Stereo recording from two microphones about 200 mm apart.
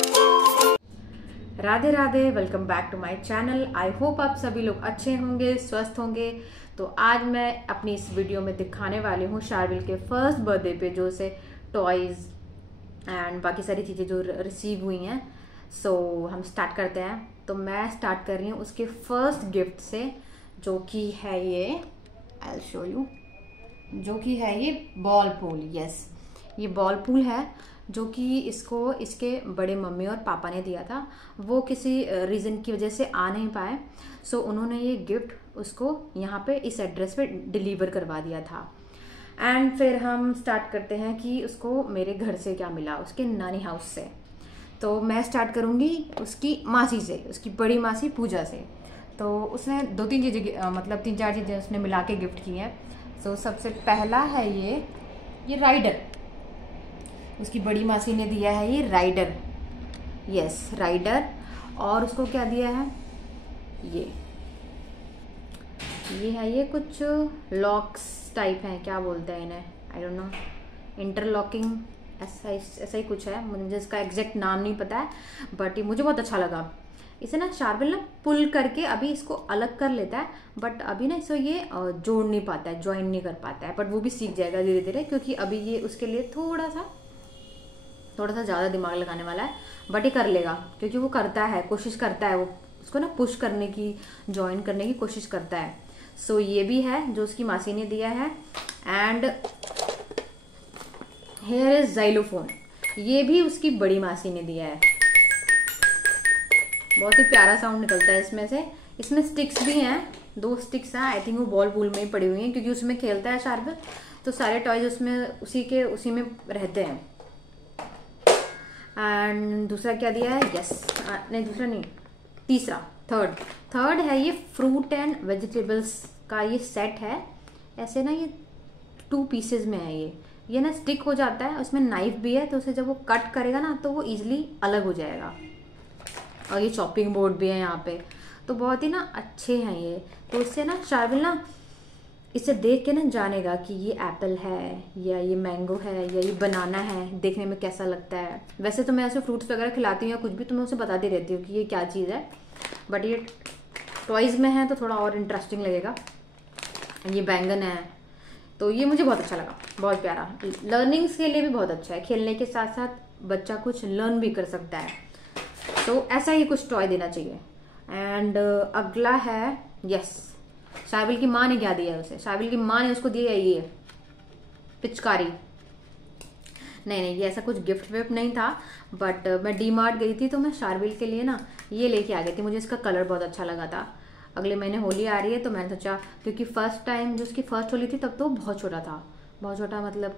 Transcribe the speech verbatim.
Radhe Radhe, welcome back to my channel. I hope आप सभी लोग अच्छे होंगे, स्वस्थ होंगे। तो आज मैं अपनी इस वीडियो में दिखाने वाली हूँ शार्विल के फर्स्ट बर्थडे पे जो उसे टॉयज एंड बाकी सारी चीज़ें जो रिसीव हुई हैं। सो so, हम स्टार्ट करते हैं। तो मैं स्टार्ट कर रही हूँ उसके फर्स्ट गिफ्ट से, जो कि है ये, आई विल शो यू, जो कि है ये बॉल पूल। यस, ये बॉल पूल है जो कि इसको इसके बड़े मम्मी और पापा ने दिया था। वो किसी रीज़न की वजह से आ नहीं पाए, सो so, उन्होंने ये गिफ्ट उसको यहाँ पे इस एड्रेस पे डिलीवर करवा दिया था। एंड फिर हम स्टार्ट करते हैं कि उसको मेरे घर से क्या मिला, उसके नानी हाउस से। तो मैं स्टार्ट करूँगी उसकी मासी से, उसकी बड़ी मासी पूजा से। तो उसने दो तीन चीज़ें, मतलब तीन चार चीज़ें उसने मिला के गिफ्ट की हैं। तो सबसे पहला है ये ये राइडर, उसकी बड़ी मासी ने दिया है ये राइडर। Yes, rider. और उसको क्या दिया है, ये ये है ये कुछ लॉक्स टाइप हैं, क्या बोलते हैं इन्हें, आई डोंट नो, इंटरलॉकिंग, ऐसा ऐसा ही कुछ है, मुझे इसका एग्जैक्ट नाम नहीं पता है, बट ये मुझे बहुत अच्छा लगा। इसे ना शार्विल ना पुल करके अभी इसको अलग कर लेता है, बट अभी ना इसको ये जोड़ नहीं पाता है, ज्वाइन नहीं कर पाता है, बट वो भी सीख जाएगा धीरे धीरे, क्योंकि अभी ये उसके लिए थोड़ा सा थोड़ा सा ज़्यादा दिमाग लगाने वाला है। बट ये कर लेगा, क्योंकि वो करता है, कोशिश करता है, वो उसको ना पुश करने की, ज्वाइन करने की कोशिश करता है। सो so, ये भी है जो उसकी मासी ने दिया है। एंड हेयर इज ज़ाइलोफोन, ये भी उसकी बड़ी मासी ने दिया है। बहुत ही प्यारा साउंड निकलता है इसमें से। इसमें स्टिक्स भी हैं, दो स्टिक्स हैं, आई थिंक वो बॉल पूल में ही पड़ी हुई हैं, क्योंकि उसमें खेलता है शार्विल, तो सारे टॉयज उसमें उसी के उसी में रहते हैं। एंड दूसरा क्या दिया है, यस, नहीं दूसरा नहीं, तीसरा, थर्ड थर्ड है ये फ्रूट एंड वेजिटेबल्स का ये सेट है। ऐसे ना ये टू पीसेज में है, ये ये ना स्टिक हो जाता है, उसमें नाइफ भी है, तो उसे जब वो कट करेगा ना तो वो इजीली अलग हो जाएगा। और ये चॉपिंग बोर्ड भी है यहाँ पे, तो बहुत ही ना अच्छे हैं ये। तो इससे ना शार्विल ना इसे देख के ना जानेगा कि ये एप्पल है या ये मैंगो है या ये बनाना है, देखने में कैसा लगता है। वैसे तो मैं ऐसे फ्रूट्स वगैरह खिलाती हूँ या कुछ भी, तो मैं उसे बताती रहती हूँ कि ये क्या चीज़ है, बट ये टॉयज़ में है तो थोड़ा और इंटरेस्टिंग लगेगा। ये बैंगन है, तो ये मुझे बहुत अच्छा लगा, बहुत प्यारा, लर्निंग्स के लिए भी बहुत अच्छा है, खेलने के साथ साथ बच्चा कुछ लर्न भी कर सकता है। तो ऐसा ही कुछ टॉय देना चाहिए। एंड uh, अगला है, यस, शार्विल की माँ ने क्या दिया है उसे, शार्विल की माँ ने उसको दिया है ये पिचकारी। नहीं नहीं, ये ऐसा कुछ गिफ्ट विफ्ट नहीं था, बट uh, मैं डी मार्ट गई थी तो मैं शार्विल के लिए ना ये लेके आ गई थी। मुझे इसका कलर बहुत अच्छा लगा था। अगले महीने होली आ रही है, तो मैंने सोचा, क्योंकि फर्स्ट टाइम जो उसकी फर्स्ट होली थी तब तो बहुत छोटा था, बहुत छोटा, मतलब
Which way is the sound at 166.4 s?
5° right (ahead or behind).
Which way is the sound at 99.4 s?
30° right (ahead or behind).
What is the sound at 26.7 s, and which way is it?
A woman's voice, centre (ahead or behind).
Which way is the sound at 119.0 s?
10° right (ahead or behind).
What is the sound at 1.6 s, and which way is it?
A woman's voice, 5° right (ahead or behind).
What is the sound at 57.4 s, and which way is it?
A woman's voice, 35° right (ahead or behind).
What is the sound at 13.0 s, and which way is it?
A woman's voice, 5° right (ahead or behind).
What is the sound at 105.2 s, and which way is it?
Music, 10° left (ahead or behind).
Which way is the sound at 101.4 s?
5° right (ahead or behind).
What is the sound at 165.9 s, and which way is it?
A woman's voice, 5° right (ahead or behind).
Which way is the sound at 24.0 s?
35° right (ahead or behind).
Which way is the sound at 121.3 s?
5° left (ahead or behind).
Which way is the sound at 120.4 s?
20° right (ahead or behind).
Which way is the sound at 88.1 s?
Centre (ahead or behind).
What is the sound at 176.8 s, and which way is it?
A woman's voice, centre (ahead or behind).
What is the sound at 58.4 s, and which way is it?
A woman's voice, centre (ahead or behind).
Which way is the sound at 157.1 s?
5° right (ahead or behind).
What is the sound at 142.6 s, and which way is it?
A woman's voice, centre (ahead or behind).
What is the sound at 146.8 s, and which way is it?
A woman's voice, 5° right (ahead or behind).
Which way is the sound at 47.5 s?
Centre (ahead or behind).